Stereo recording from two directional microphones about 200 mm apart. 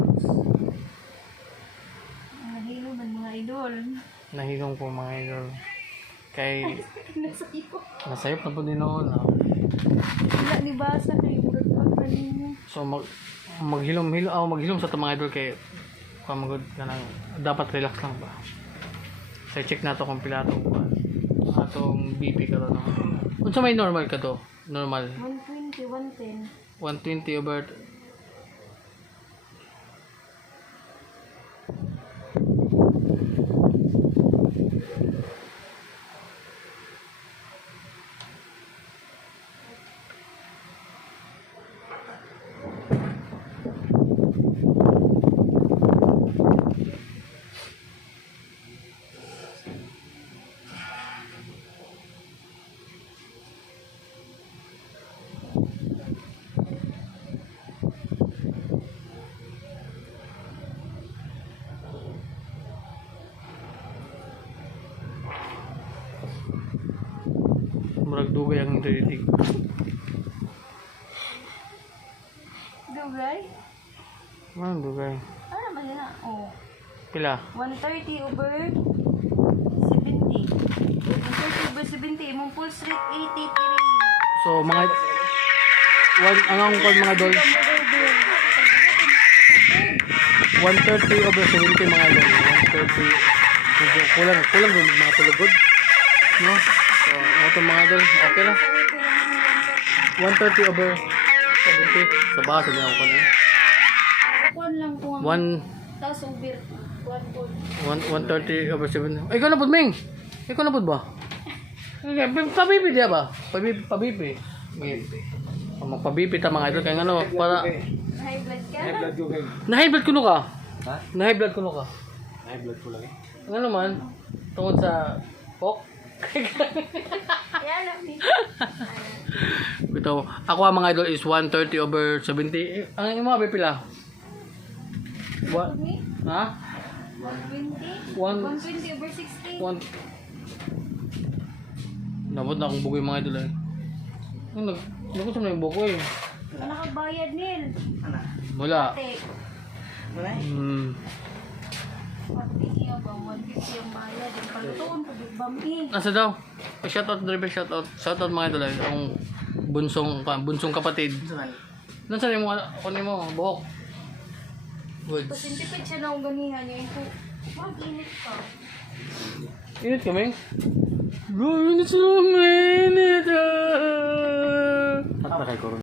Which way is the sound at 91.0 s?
40° left (ahead or behind).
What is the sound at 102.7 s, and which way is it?
Cat, 40° left (ahead or behind).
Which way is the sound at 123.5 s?
10° right (ahead or behind).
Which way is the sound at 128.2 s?
5° right (ahead or behind).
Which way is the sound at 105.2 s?
10° right (ahead or behind).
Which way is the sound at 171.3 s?
20° right (ahead or behind).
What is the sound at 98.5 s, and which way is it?
Music, 40° left (ahead or behind).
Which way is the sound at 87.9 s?
40° left (ahead or behind).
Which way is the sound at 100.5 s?
40° left (ahead or behind).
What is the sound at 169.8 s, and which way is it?
Speech, 5° right (ahead or behind).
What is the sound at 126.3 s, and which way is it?
Speech, 10° right (ahead or behind).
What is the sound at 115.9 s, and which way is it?
Speech, 10° right (ahead or behind).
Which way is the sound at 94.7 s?
40° left (ahead or behind).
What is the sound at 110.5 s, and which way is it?
Speech, 15° right (ahead or behind).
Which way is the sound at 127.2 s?
5° right (ahead or behind).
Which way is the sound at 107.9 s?
10° right (ahead or behind).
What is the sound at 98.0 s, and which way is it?
Speech, 40° left (ahead or behind).